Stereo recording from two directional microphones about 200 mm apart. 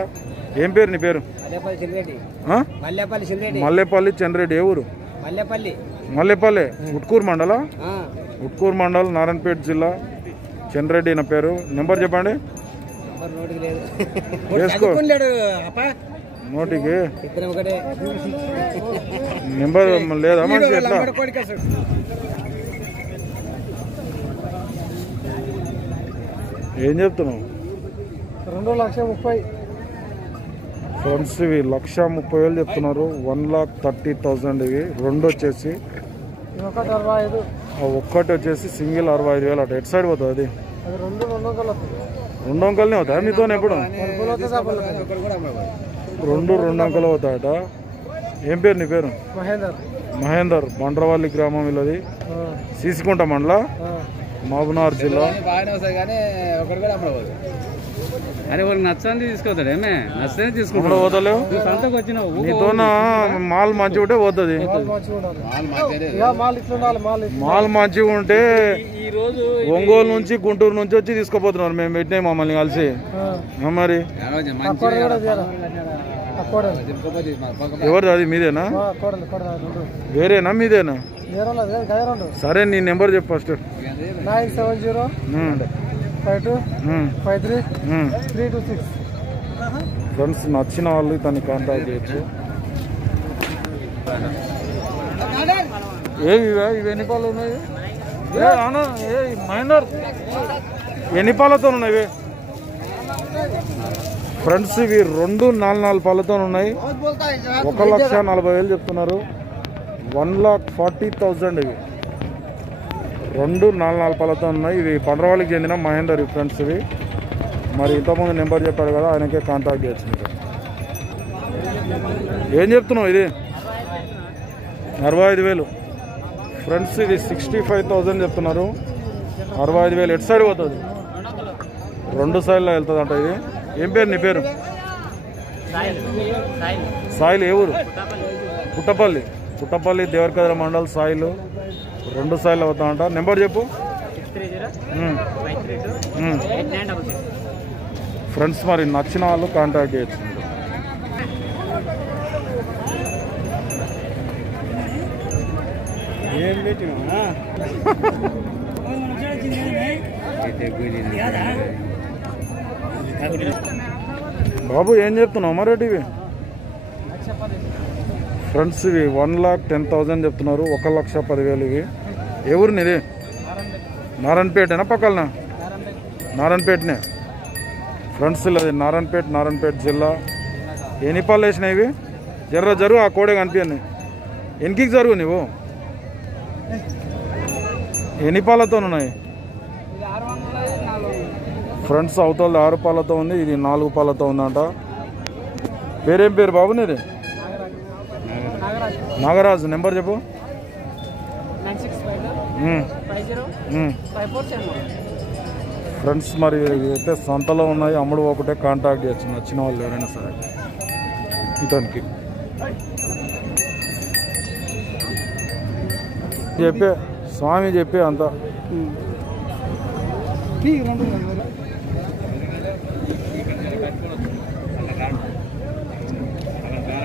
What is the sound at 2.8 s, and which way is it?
Speech, 20° right (ahead or behind).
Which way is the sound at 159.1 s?
45° right (ahead or behind).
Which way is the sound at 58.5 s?
45° left (ahead or behind).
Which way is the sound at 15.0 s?
50° right (ahead or behind).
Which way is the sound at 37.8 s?
5° left (ahead or behind).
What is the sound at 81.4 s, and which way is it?
Speech, 25° left (ahead or behind).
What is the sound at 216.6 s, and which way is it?
A man's voice, 5° right (ahead or behind).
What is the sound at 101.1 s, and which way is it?
Speech, 5° left (ahead or behind).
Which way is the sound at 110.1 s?
15° right (ahead or behind).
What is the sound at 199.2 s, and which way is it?
Speech, centre (ahead or behind).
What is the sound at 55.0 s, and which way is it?
Speech, 40° left (ahead or behind).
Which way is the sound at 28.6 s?
5° left (ahead or behind).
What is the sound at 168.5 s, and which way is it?
Speech, 5° left (ahead or behind).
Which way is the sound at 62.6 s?
Centre (ahead or behind).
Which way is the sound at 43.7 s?
40° left (ahead or behind).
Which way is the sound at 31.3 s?
Centre (ahead or behind).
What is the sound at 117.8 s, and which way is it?
Speech, 15° right (ahead or behind).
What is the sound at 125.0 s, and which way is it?
Speech, 5° left (ahead or behind).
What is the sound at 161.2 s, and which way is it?
Speech, 45° right (ahead or behind).